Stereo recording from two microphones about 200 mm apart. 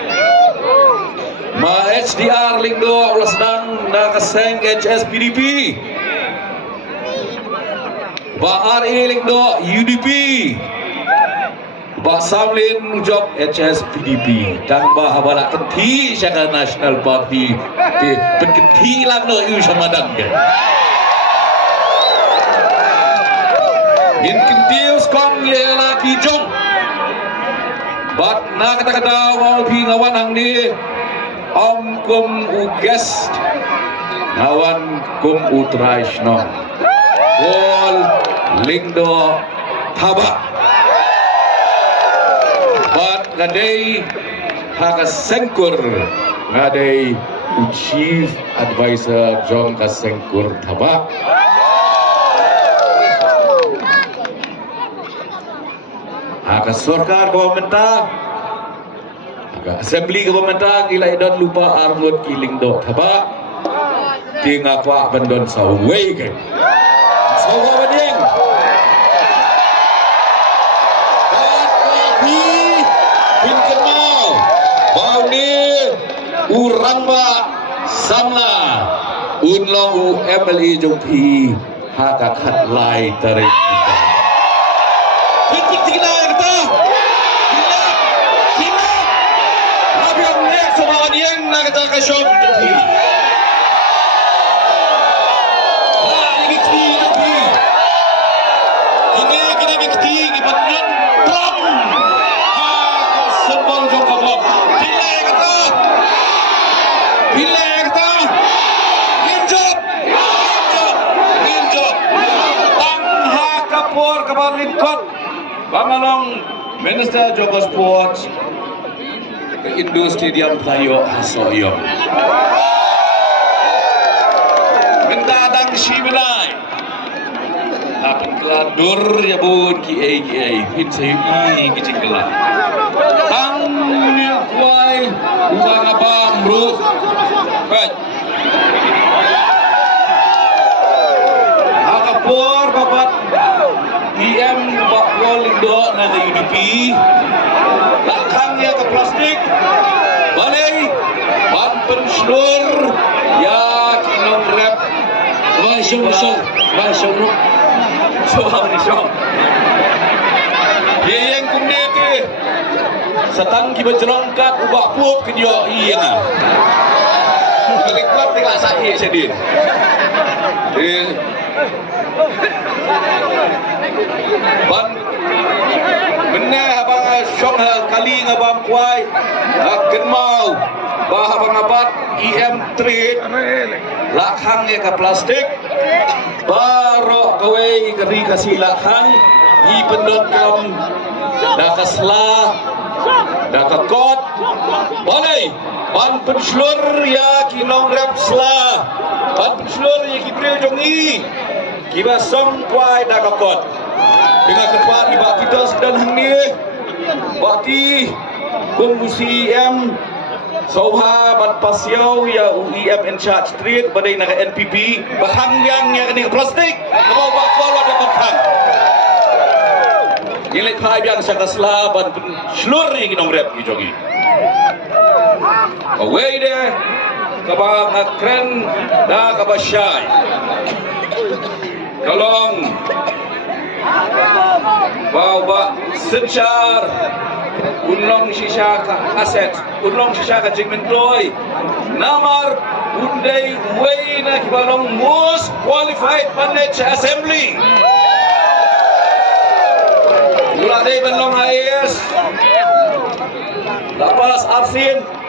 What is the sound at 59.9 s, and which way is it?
A man's voice, 45° right (ahead or behind).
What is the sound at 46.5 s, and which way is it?
A man's voice, 40° right (ahead or behind).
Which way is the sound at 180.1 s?
20° right (ahead or behind).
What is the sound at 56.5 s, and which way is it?
A man's voice, 45° right (ahead or behind).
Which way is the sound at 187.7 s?
45° right (ahead or behind).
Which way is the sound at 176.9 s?
20° right (ahead or behind).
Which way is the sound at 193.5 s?
40° right (ahead or behind).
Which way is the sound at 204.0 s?
60° left (ahead or behind).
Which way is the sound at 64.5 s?
45° right (ahead or behind).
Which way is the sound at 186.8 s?
45° right (ahead or behind).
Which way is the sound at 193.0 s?
20° right (ahead or behind).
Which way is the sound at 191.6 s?
40° right (ahead or behind).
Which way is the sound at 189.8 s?
40° right (ahead or behind).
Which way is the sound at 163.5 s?
40° right (ahead or behind).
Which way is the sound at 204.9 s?
40° right (ahead or behind).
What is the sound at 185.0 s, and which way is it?
A man's voice, 20° right (ahead or behind).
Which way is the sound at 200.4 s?
40° right (ahead or behind).